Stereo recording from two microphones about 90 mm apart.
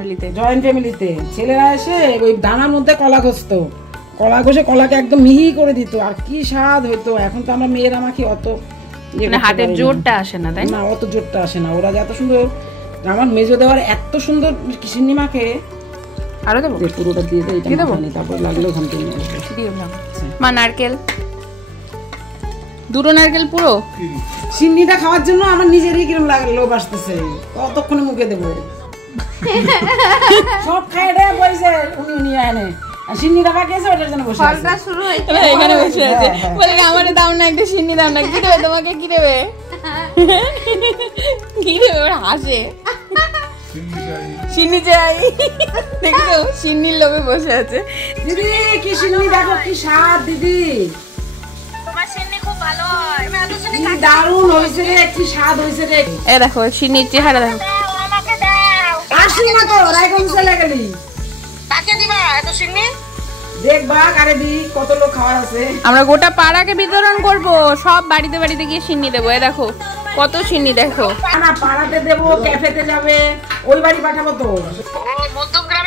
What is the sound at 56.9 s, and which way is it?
A woman's voice, 15° right (ahead or behind).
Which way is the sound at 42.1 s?
45° right (ahead or behind).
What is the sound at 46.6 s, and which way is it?
Music, 45° right (ahead or behind).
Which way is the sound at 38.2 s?
40° right (ahead or behind).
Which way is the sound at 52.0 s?
25° left (ahead or behind).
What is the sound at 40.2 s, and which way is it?
Speech, 50° right (ahead or behind).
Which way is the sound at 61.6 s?
Centre (ahead or behind).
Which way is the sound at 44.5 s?
30° right (ahead or behind).